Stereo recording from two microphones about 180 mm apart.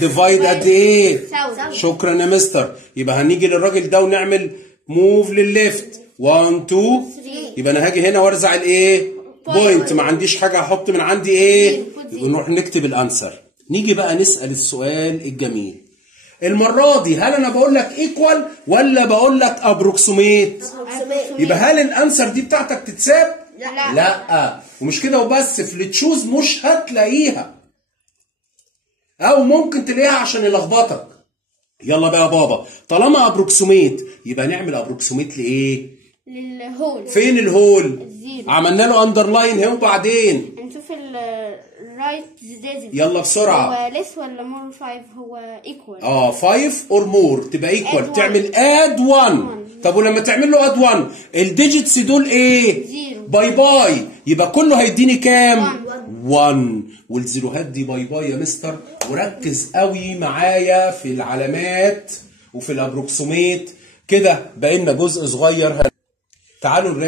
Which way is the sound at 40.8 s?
40° right (ahead or behind).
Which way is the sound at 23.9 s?
55° left (ahead or behind).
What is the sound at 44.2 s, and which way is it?
A woman's voice, 45° right (ahead or behind).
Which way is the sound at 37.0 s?
50° left (ahead or behind).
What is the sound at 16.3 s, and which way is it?
A man's voice, 50° left (ahead or behind).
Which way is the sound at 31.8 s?
50° left (ahead or behind).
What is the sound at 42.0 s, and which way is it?
A woman's voice, 45° right (ahead or behind).